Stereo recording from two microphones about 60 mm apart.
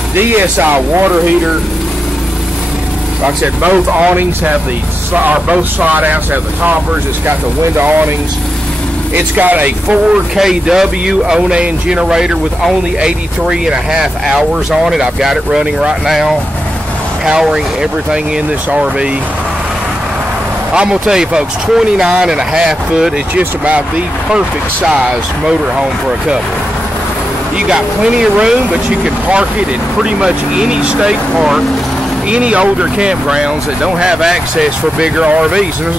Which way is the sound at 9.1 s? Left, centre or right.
Right.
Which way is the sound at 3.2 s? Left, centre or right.
Right.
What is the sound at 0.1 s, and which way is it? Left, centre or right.
Speech, right.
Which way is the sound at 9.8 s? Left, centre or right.
Centre.